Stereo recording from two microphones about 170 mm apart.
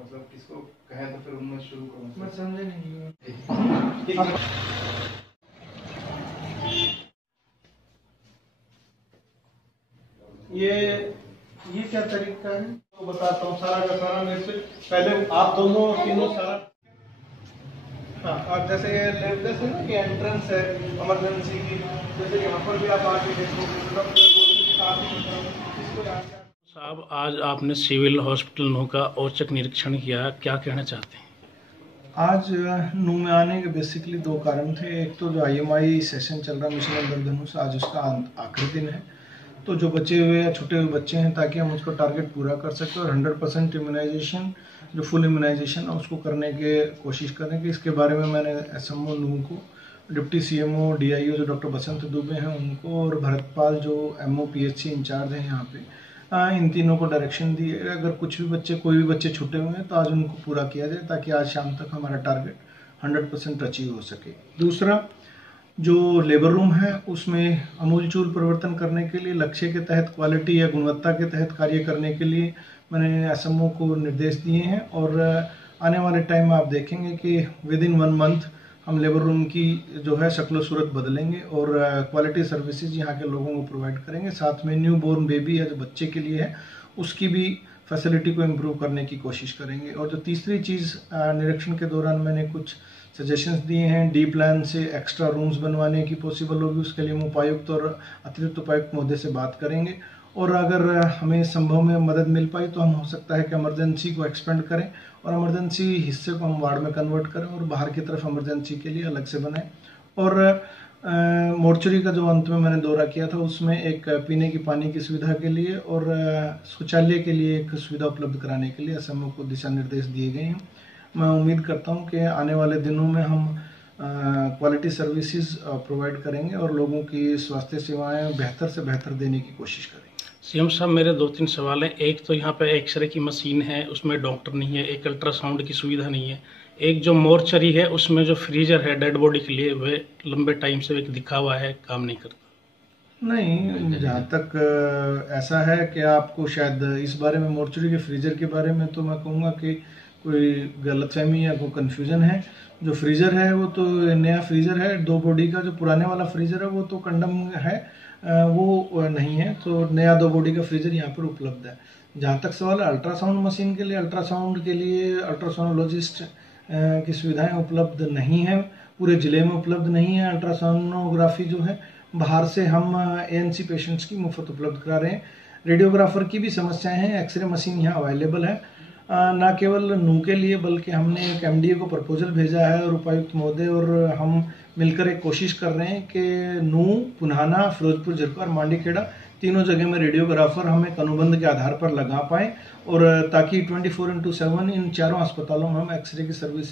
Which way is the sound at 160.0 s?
5° right (ahead or behind).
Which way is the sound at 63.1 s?
10° right (ahead or behind).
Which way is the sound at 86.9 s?
10° right (ahead or behind).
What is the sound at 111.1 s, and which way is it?
Speech, 5° right (ahead or behind).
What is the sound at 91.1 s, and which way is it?
Speech, 10° right (ahead or behind).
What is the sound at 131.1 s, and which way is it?
A man's voice, 5° right (ahead or behind).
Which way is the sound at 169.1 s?
Centre (ahead or behind).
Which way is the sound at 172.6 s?
5° right (ahead or behind).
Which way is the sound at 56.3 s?
10° right (ahead or behind).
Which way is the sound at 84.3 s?
10° right (ahead or behind).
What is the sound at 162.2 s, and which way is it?
Speech, 15° right (ahead or behind).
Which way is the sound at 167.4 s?
15° right (ahead or behind).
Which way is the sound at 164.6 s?
Centre (ahead or behind).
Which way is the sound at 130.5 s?
5° right (ahead or behind).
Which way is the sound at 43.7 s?
15° right (ahead or behind).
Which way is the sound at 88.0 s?
10° right (ahead or behind).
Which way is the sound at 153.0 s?
15° right (ahead or behind).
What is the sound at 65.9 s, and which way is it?
Speech, 15° right (ahead or behind).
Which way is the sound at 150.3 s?
10° right (ahead or behind).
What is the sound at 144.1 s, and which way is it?
Speech, 15° right (ahead or behind).